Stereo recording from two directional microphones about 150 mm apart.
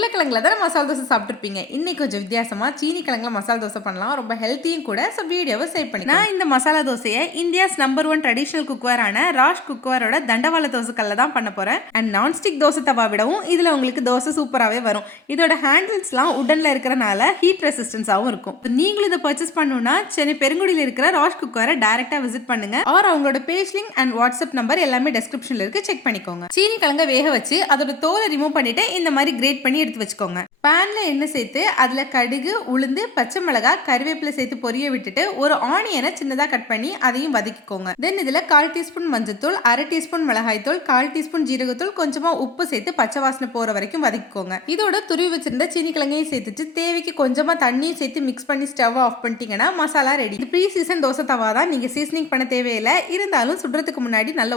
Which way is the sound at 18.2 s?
20° left (ahead or behind).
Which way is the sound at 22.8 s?
25° left (ahead or behind).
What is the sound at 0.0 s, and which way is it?
A woman's voice, 30° left (ahead or behind).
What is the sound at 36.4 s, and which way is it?
A woman's voice, 20° left (ahead or behind).